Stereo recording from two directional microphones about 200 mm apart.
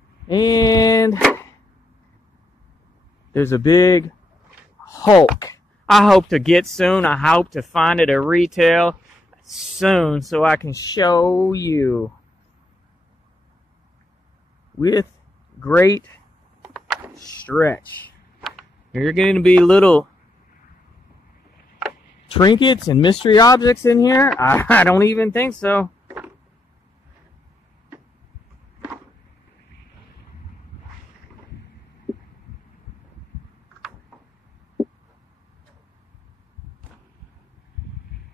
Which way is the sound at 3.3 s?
15° left (ahead or behind).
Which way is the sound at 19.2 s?
Centre (ahead or behind).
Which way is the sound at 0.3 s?
20° left (ahead or behind).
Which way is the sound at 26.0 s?
10° right (ahead or behind).